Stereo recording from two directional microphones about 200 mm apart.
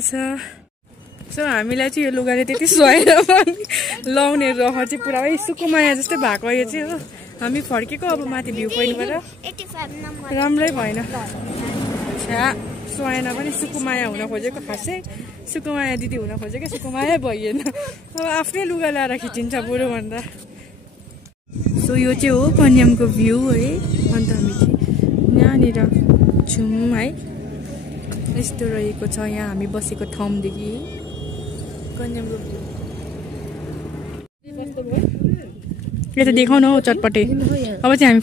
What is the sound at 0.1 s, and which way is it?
A woman's voice, centre (ahead or behind).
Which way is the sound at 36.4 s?
5° left (ahead or behind).